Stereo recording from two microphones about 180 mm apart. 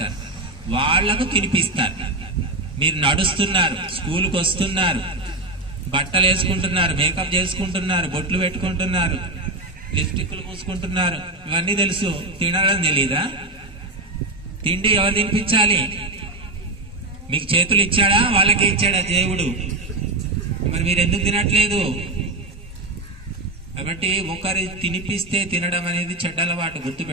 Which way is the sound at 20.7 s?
35° right (ahead or behind).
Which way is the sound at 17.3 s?
30° right (ahead or behind).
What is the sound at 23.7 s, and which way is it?
A man's voice, 30° right (ahead or behind).